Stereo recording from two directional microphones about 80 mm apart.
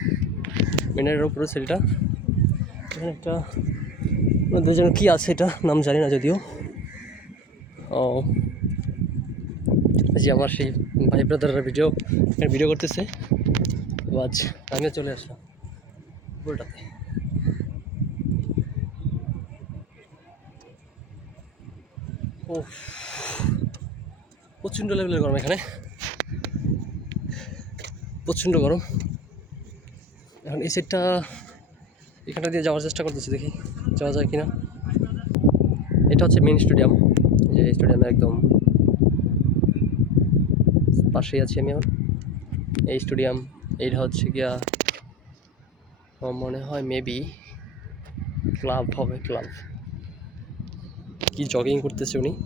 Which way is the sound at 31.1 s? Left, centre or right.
Centre.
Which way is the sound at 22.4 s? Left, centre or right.
Centre.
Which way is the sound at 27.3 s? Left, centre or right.
Centre.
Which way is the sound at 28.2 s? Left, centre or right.
Left.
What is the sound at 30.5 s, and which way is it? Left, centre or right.
Speech, left.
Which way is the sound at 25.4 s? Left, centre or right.
Centre.